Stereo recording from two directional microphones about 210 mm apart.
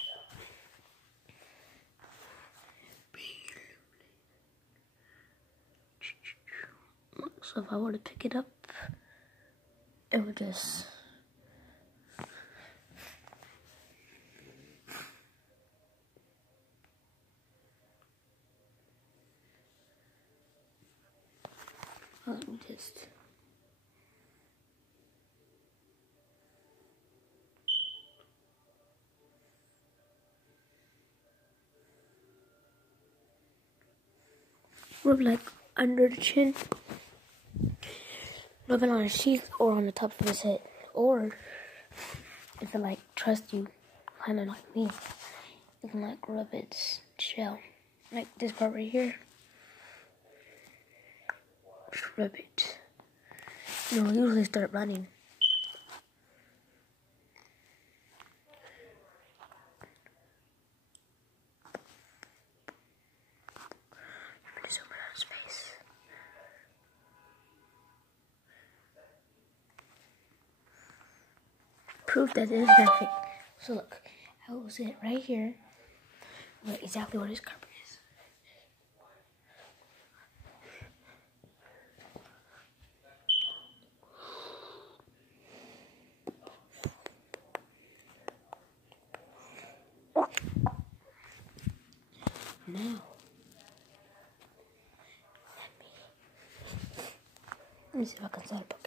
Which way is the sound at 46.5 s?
5° right (ahead or behind).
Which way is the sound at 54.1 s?
10° right (ahead or behind).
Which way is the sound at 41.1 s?
5° right (ahead or behind).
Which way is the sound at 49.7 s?
20° right (ahead or behind).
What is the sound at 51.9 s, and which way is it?
Speech, 15° right (ahead or behind).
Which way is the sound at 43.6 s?
Centre (ahead or behind).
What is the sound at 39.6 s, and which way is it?
Speech, 30° right (ahead or behind).